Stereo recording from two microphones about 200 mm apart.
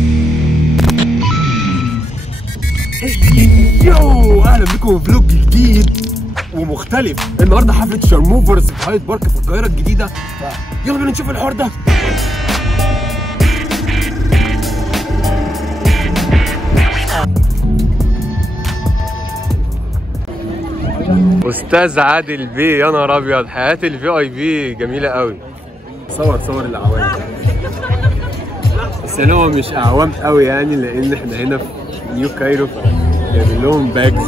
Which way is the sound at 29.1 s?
35° right (ahead or behind).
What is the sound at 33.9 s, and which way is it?
Speech, 25° right (ahead or behind).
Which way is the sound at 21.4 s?
5° right (ahead or behind).